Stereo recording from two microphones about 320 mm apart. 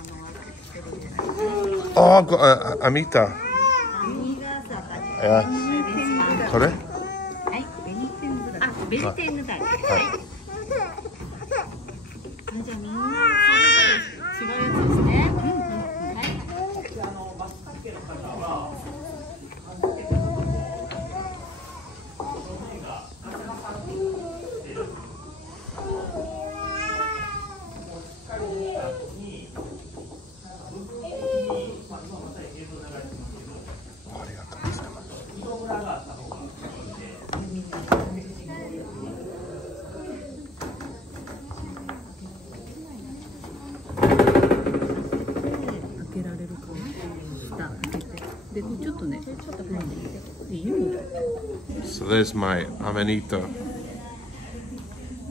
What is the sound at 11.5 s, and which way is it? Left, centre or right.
Laughter, left.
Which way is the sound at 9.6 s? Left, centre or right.
Left.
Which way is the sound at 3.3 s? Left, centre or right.
Left.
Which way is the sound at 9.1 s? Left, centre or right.
Left.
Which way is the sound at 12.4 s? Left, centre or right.
Left.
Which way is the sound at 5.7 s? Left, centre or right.
Left.